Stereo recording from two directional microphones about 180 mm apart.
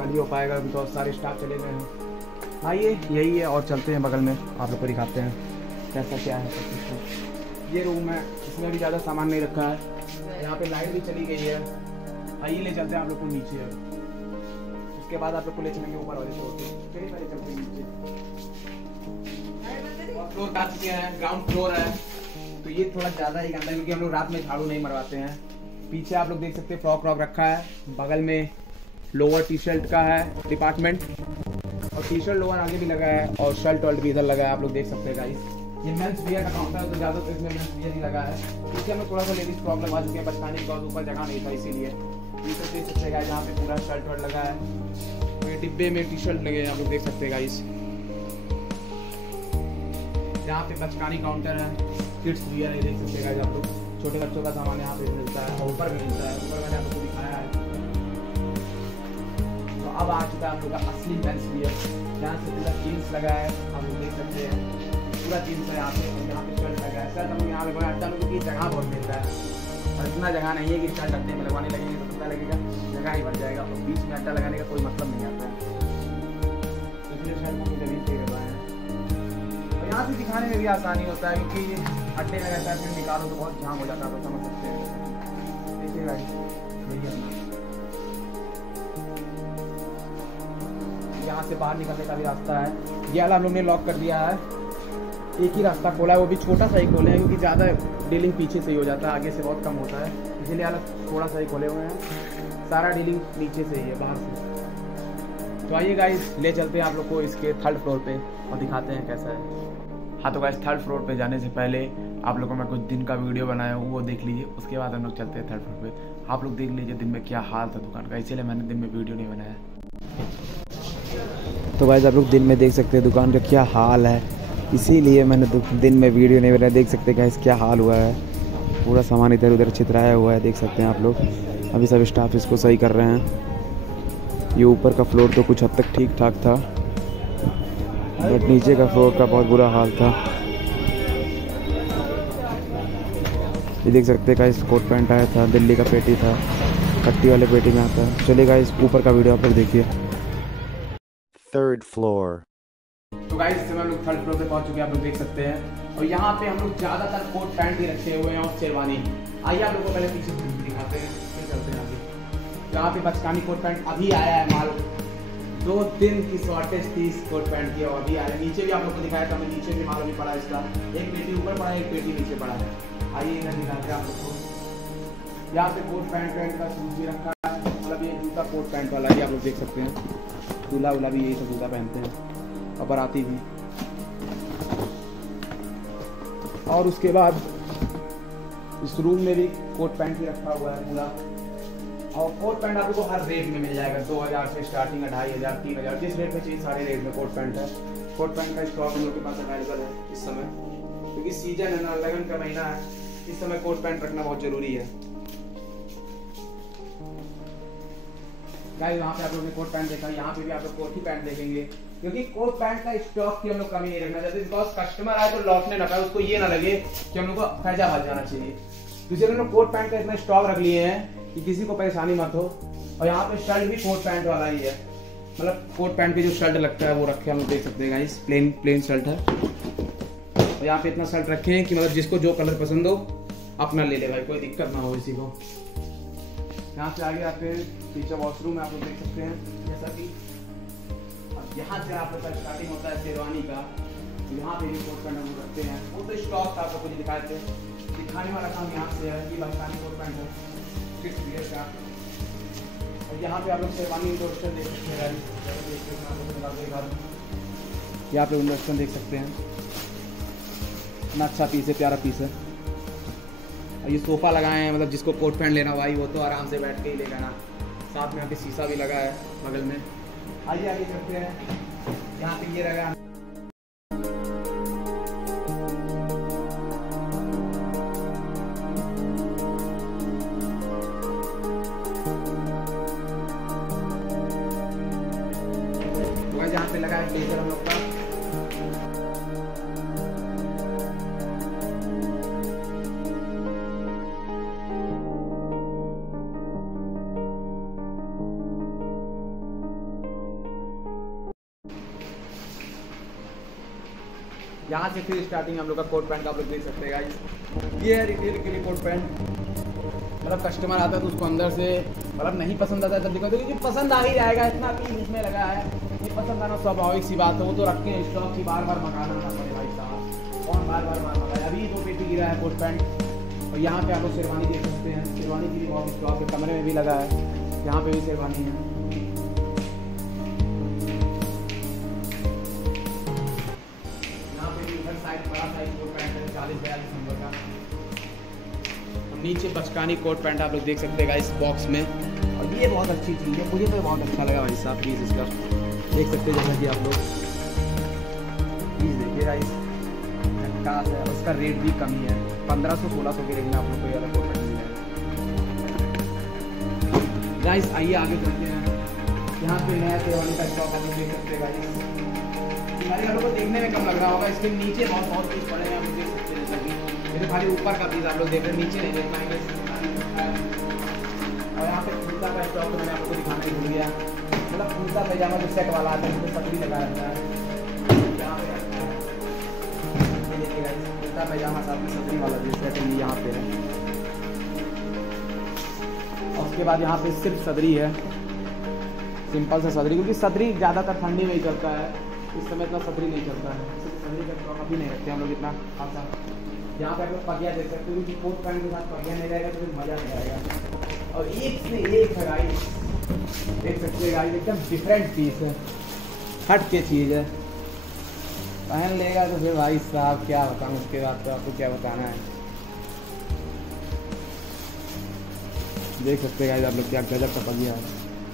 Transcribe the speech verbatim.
नहीं हो पाएगा, तो सारे स्टाफ चले गए हैं। आइए यही है, और चलते हैं बगल में, आप लोग को दिखाते हैं कैसा क्या है। ये रूम है, इसमें भी ज़्यादा सामान नहीं रखा है। यहाँ पे लाइट भी चली गई है। आइए ले चलते हैं आप लोग को नीचे, उसके बाद आप लोग को ले चलेंगे ऊपर वाले फ्लोर पे। चलिए पहले चलते हैं नीचे। फ्लोर का चुके हैं, ग्राउंड फ्लोर है, तो ये थोड़ा ज़्यादा ही गंदा है क्योंकि हम लोग रात में झाड़ू नहीं मरवाते हैं। पीछे आप लोग देख सकते हैं फ्रॉक व्रॉक रखा है, बगल में लोअर टी शर्ट का है डिपार्टमेंट, और टी शर्ट लोअर आगे भी लगा है, और शर्ट वर्ट भी इधर लगा है, आप लोग देख सकते हैं गाइस। ये मेंस वियर का काउंटर है, तो ज़्यादा तो इसमें मेंस वियर ही लगा है। पीछे हमें थोड़ा सा लेडीज फ्रॉक लगा चुके हैं, बचकाने के बाद ऊपर जगह नहीं था इसीलिए। ये सब देख सकते हैं जहाँ पे पूरा शर्ट वर्ट लगा है, तो ये डिब्बे में टी शर्ट लगे हैं, आप लोग देख सकते हैं गाइस। यहाँ पे बचकानी काउंटर है, किड्स वियर है, देख सकते हैं आप लोग, छोटे बच्चों का सामान यहाँ पे मिलता है, ऊपर भी मिलता है, ऊपर मैंने आपको दिखाया है। तो अब आ चुका है आप लोग का असली मेंस वियर, यहाँ से पूरा जीन्स लगा है, आप लोग देख सकते हैं पूरा जीन्स है यहाँ पे, यहाँ पे शर्ट लगा है। शर्ट हम यहाँ पे अड्डा में क्योंकि जगह बहुत मिलता है, और इतना जगह नहीं है कि शर्ट अड्डे में लगवाने लगेंगे तो पता लगेगा, जगह ही बन जाएगा, और बीच में अड्डा लगाने का कोई मतलब नहीं आता है, इसलिए शर्ट को जमीन पे करवाए हैं। और यहाँ से दिखाने में भी आसानी होता है क्योंकि अड्डे में रहता है, फिर निकालो तो बहुत जाम हो जाता है, तो समझ सकते हैं। देखिए भाई, यहाँ से बाहर निकलने का भी रास्ता है, ये वाला हम लोग ने लॉक कर दिया है, एक ही रास्ता खोला है, वो भी छोटा सा ही खोले हैं क्योंकि ज़्यादा डीलिंग पीछे से ही हो जाता है, आगे से बहुत कम होता है, इसलिए वाला थोड़ा सा ही खोले हुए हैं, सारा डीलिंग नीचे से ही है, बाहर से। तो आइए गाइस ले चलते हैं आप लोग को इसके थर्ड फ्लोर पे और दिखाते हैं कैसा है। हाँ तो गाइस थर्ड फ्लोर पे जाने से पहले आप लोगों को मैं कुछ दिन का वीडियो बनाया हूँ, वो देख लीजिए, उसके बाद हम लोग चलते हैं थर्ड फ्लोर पे। आप लोग देख लीजिए दिन में क्या हाल था दुकान का, इसीलिए मैंने दिन में वीडियो नहीं बनाया। तो गाइस आप लोग दिन में देख सकते हैं दुकान का क्या हाल है, इसीलिए मैंने दिन में वीडियो नहीं बनाया। देख सकते हैं गाइस क्या हाल हुआ है, पूरा सामान इधर उधर छितराया हुआ है, देख सकते हैं आप लोग। अभी सब स्टाफ इसको सही कर रहे हैं। ये ऊपर का फ्लोर तो कुछ हद तक ठीक ठाक था, बट नीचे का फ्लोर का बहुत बुरा हाल था। ये देख सकते हैं गाइस कोट पैंट आया था, दिल्ली का पेटी था, पट्टी वाले पेटी में आता है। चलिए गाइस ऊपर का वीडियो आप लोग देखिए। Third floor. तो गाइस हम लोग थर्ड फ्लोर पे पहुंच चुके हैं, आप लोग देख सकते हैं, और यहाँ पे हम लोग ज़्यादातर कोट पैंट ही रखे हुए हैं और शेरवानी। आइए आप लोग को पहले पीछे दिखाते हैं, फिर चलते हैं आगे। यहाँ पे बचकानी कोट पैंट अभी आया है माल, दो दिन की शॉर्टेज थी इस कोट पैंट की, और अभी आ रहे। नीचे भी आप लोग को दिखाया था, हमें नीचे भी माल अभी पड़ा है इसका, एक पेटी ऊपर पड़ा है, एक पेटी नीचे पड़ा है। आइए इधर दिखाते हैं आप लोग को। यहाँ पे कोट पैंट पैंट का शूज भी रखा है, मतलब ये जूता कोट पैंट वाला ही आप लोग देख सकते हैं, दूल्हा उल्हा भी यही सब जूता पहनते हैं, और बाराती भी। और उसके बाद इस रूम में भी कोट पैंट भी रखा हुआ है पूरा, और कोट पैंट आपको हर रेट में मिल जाएगा, दो हज़ार से स्टार्टिंग है, ढाई हज़ार, तीन हज़ार, जिस रेट में चाहिए सारे रेट में कोट पैंट है। कोट पैंट का स्टॉक हम लोग के पास अवेलेबल है इस समय, क्योंकि सीजन है ना, लगन का महीना है, इस समय कोट पैंट रखना बहुत जरूरी है। गाइस वहाँ पे आप लोगों ने कोट पैंट देखा, यहाँ पे भी आप लोग कोट ही पैंट देखेंगे, क्योंकि कोट पैंट का स्टॉक की हम लोग कमी नहीं रखना चाहते, बिकॉज कस्टमर आए तो लौटने ना पाए, उसको ये ना लगे कि हम लोग को फैजाबाद जाना चाहिए। तो इसलिए हम लोग कोट पैंट का इतना स्टॉक रख लिए हैं कि किसी को परेशानी मत हो। और यहाँ पे शर्ट भी कोट पैंट वाला ही है, मतलब कोट पैंट पे जो शर्ट लगता है वो रखे हम देख सकते हैं गाइस, प्लेन प्लेन शर्ट है। और यहाँ पे इतना शर्ट रखे हैं कि मतलब जिसको जो कलर पसंद हो अपना ले ले भाई, कोई दिक्कत ना हो इसी को। यहाँ से आगे आते हैं, पीछे वॉशरूम है, आप लोग देख सकते हैं जैसा कि। अब यहाँ से आपका स्टार्टिंग होता है शेरवानी का, यहाँ पे भी कोट पैंट हम रखते हैं। वो तो स्टॉक था, आपको कुछ दिखाए थे, दिखाने वाला काम यहाँ से है कि पाकिस्तानी कोट पैंट है सिक्स ईयर का। और यहाँ पे आप लोग शेरवानी इंडोस्टन देख सकते हैं, यहाँ पे इंडोस्टन देख सकते हैं, इतना अच्छा पीस है, प्यारा पीस है। और ये सोफ़ा लगाए हैं, मतलब जिसको कोट पैंट लेना भाई वो तो आराम से बैठ के ही लेगा ना। साथ में यहाँ पे शीशा भी लगा है बगल में। आइए आगे करते हैं, यहाँ पे ये लगा यहाँ पे लगा है ब्लेजर हम लोग का। यहाँ से फिर स्टार्टिंग हम लोग का कोट पैंट का आप लोग देख सकते हैं गाइस। ये है रिटेल के लिए कोट पैंट, मतलब कस्टमर आता है तो उसको अंदर से मतलब नहीं पसंद आता है तब दिखाते, क्योंकि पसंद आ ही जाएगा, इतना पीस इसमें लगा है, ये पसंद आना स्वाभाविक सी बात है। वो तो रख के स्टॉक की बार बार मंगाना ना पड़े भाई साहब, कौन बार बार बार मंगाए। अभी दो पेटी गिरा है कोट पैंट। और यहाँ पे आप लोग शेरवानी देख सकते हैं, शेरवानी की भी बहुत स्टॉक है, कमरे में भी लगा है, यहाँ पे भी शेरवानी है। बड़ा साइज कोट पैंट है, चालीस बयालीस नंबर का। नीचे बचकानी कोट पैंट आप लोग देख सकते हैं गाइस बॉक्स में। और ये बहुत अच्छी चीज़ है, मुझे तो बहुत अच्छा लगा भाई साहब प्लीज़ इसका देख सकते हैं, जैसा कि आप लोग प्लीज़ देखिए गाइस, खास है। उसका रेट भी कम ही है, पंद्रह सौ सोलह सौ के रेंज में आप लोग को ये अलग कोट पैंट मिल जाएगा गाइस। आइए आगे चलते हैं, यहाँ पे नया शेरवानी का स्टॉक आप लोग देख सकते हैं गाइस। हमारे घरों को देखने में कम लग रहा होगा, इसके नीचे बहुत बहुत पीस पड़े हैं, आप लोग देख सकते हैं। जैसा कि मेरे खाली ऊपर का पीस आप लोग देख रहे हैं, नीचे नहीं देख पाएंगे। और यहाँ पे कुर्ता का स्टॉक तो मैंने आपको दिखाना ही भूल गया, मतलब कुर्ता पैजामा जो सेट वाला आता है उसमें पतली लगा रहता है, यहाँ पे रहता है। ये देखिएगा कुर्ता पैजामा साथ में सब्जी वाला जो सेट है यहाँ पे है। और उसके बाद यहाँ पे सिर्फ सदरी है, सिंपल सा सदरी, क्योंकि सदरी ज़्यादातर ठंडी में ही चलता है, इस समय इतना सदरी नहीं चलता है, सदरी का स्टॉक अभी नहीं रखते हम लोग इतना खासा। यहाँ पे आप लोग पगिया देख सकते हो, क्योंकि कोट पैंट के साथ पगिया नहीं रहेगा तो फिर मज़ा नहीं आएगा। और एक से एक है गाइस, देख सकते हैं गाइस, एकदम डिफरेंट पीस है, हट के चीज़ है, पहन लेगा तो फिर भाई साहब क्या बताऊँ, उसके बाद तो आपको क्या बताना है। देख सकते हैं गाइस आप लोग क्या गजब का पगिया है।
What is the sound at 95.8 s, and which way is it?
Speech, 35° right (ahead or behind).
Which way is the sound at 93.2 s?
40° right (ahead or behind).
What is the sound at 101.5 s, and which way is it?
Speech, centre (ahead or behind).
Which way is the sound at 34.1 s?
35° left (ahead or behind).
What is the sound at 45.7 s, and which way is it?
Speech, 65° left (ahead or behind).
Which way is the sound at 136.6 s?
Centre (ahead or behind).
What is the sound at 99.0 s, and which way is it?
Speech, 20° right (ahead or behind).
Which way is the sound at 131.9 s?
45° right (ahead or behind).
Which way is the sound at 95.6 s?
15° right (ahead or behind).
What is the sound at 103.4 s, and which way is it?
Speech, centre (ahead or behind).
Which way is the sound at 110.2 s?
10° left (ahead or behind).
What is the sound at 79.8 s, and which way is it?
Speech, centre (ahead or behind).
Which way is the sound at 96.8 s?
Centre (ahead or behind).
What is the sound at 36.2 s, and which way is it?
Speech, centre (ahead or behind).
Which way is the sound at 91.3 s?
15° right (ahead or behind).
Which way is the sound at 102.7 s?
20° left (ahead or behind).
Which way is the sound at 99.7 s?
Centre (ahead or behind).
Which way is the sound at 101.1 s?
15° right (ahead or behind).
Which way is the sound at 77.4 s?
Centre (ahead or behind).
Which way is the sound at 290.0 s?
Centre (ahead or behind).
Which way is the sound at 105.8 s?
Centre (ahead or behind).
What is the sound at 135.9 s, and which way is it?
Speech, 40° right (ahead or behind).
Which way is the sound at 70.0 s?
Centre (ahead or behind).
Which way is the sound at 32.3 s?
65° left (ahead or behind).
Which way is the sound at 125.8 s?
40° right (ahead or behind).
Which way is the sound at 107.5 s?
Centre (ahead or behind).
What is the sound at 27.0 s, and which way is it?
Speech, 70° left (ahead or behind).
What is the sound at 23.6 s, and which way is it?
Speech, centre (ahead or behind).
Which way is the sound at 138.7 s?
35° right (ahead or behind).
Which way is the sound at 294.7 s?
Centre (ahead or behind).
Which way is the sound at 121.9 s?
40° right (ahead or behind).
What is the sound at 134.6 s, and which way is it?
Speech, 35° right (ahead or behind).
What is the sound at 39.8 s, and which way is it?
Speech, 15° left (ahead or behind).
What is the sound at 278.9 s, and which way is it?
Music, centre (ahead or behind).